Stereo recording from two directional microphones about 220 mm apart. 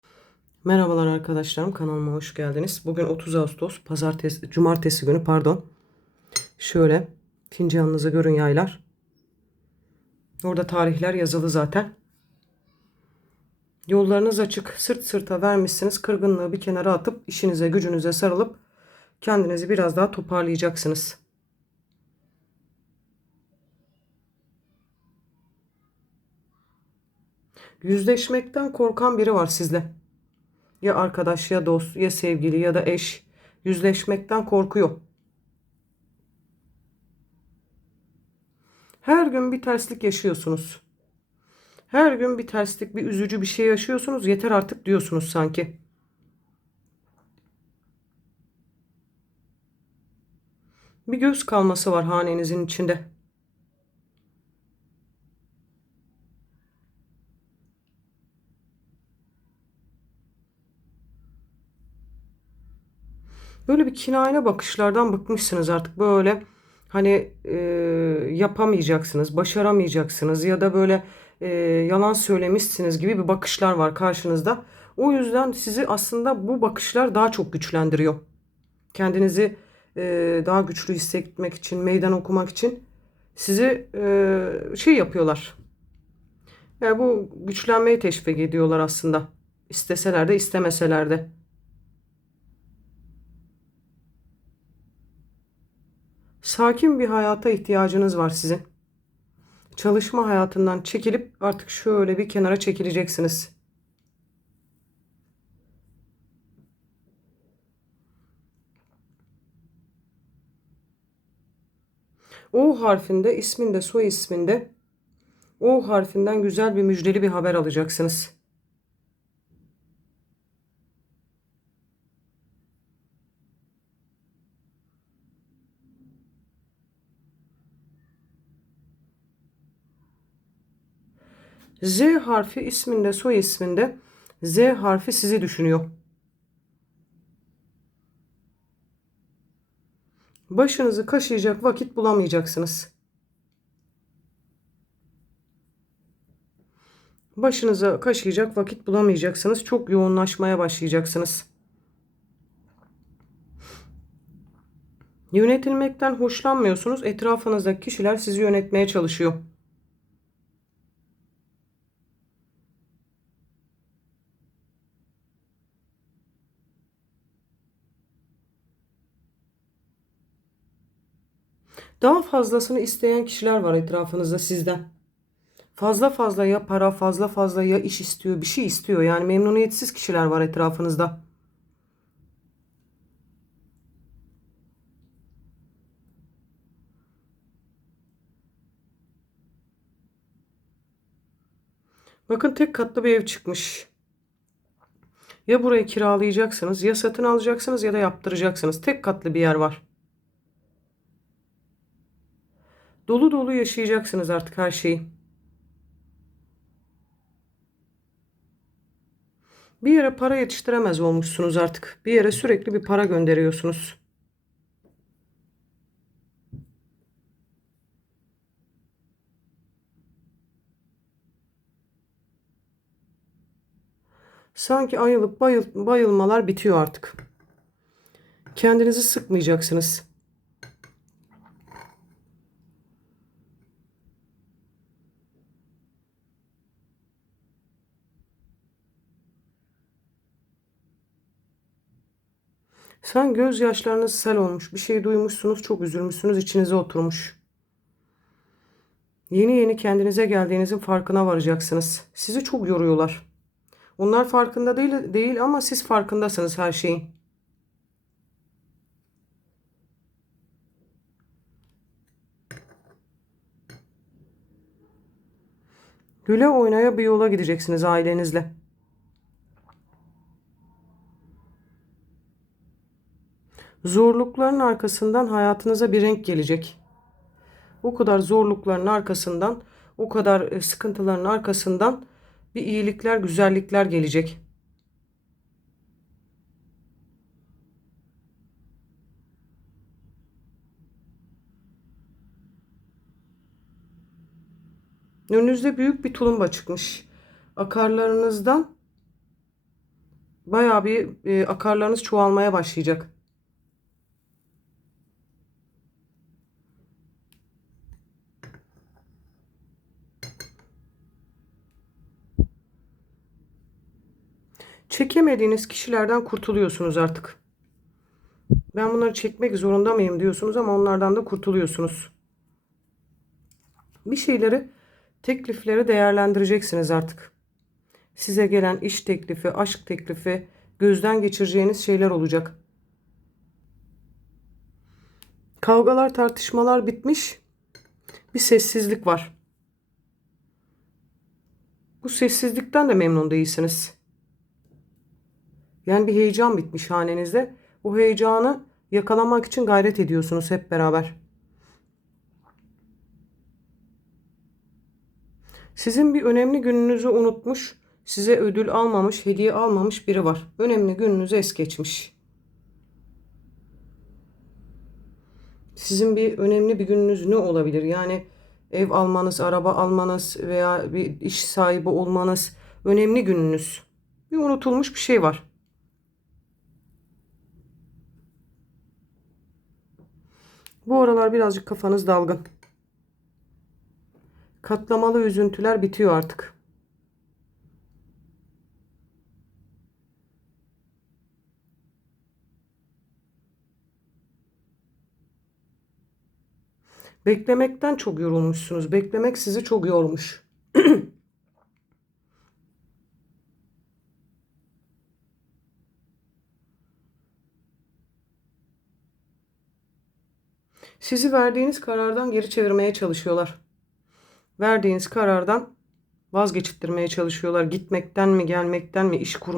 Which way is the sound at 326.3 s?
10° left (ahead or behind).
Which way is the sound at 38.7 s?
10° left (ahead or behind).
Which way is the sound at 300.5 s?
10° left (ahead or behind).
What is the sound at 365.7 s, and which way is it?
Speech, 20° left (ahead or behind).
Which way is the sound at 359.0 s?
15° left (ahead or behind).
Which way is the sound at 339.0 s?
5° left (ahead or behind).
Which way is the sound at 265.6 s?
5° left (ahead or behind).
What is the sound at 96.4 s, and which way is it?
Speech, 5° left (ahead or behind).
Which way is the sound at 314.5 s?
15° left (ahead or behind).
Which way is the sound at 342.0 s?
5° left (ahead or behind).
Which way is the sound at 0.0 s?
5° left (ahead or behind).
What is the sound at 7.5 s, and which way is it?
Speech, 20° right (ahead or behind).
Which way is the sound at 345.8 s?
15° left (ahead or behind).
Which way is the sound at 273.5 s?
10° left (ahead or behind).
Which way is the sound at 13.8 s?
5° left (ahead or behind).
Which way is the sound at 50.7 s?
5° left (ahead or behind).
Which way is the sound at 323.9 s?
10° left (ahead or behind).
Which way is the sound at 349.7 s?
15° left (ahead or behind).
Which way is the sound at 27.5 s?
5° left (ahead or behind).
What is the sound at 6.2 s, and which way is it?
Cutlery, 20° right (ahead or behind).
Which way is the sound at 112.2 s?
5° left (ahead or behind).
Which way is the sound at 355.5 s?
10° left (ahead or behind).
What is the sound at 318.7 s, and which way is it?
Speech, 5° left (ahead or behind).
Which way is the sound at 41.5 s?
Centre (ahead or behind).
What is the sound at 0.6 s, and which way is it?
Speech, 20° left (ahead or behind).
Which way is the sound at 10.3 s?
Centre (ahead or behind).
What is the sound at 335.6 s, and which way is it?
Speech, 10° right (ahead or behind).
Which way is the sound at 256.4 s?
5° left (ahead or behind).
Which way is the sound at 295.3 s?
Centre (ahead or behind).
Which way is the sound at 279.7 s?
5° left (ahead or behind).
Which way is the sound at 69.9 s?
10° right (ahead or behind).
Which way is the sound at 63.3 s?
5° left (ahead or behind).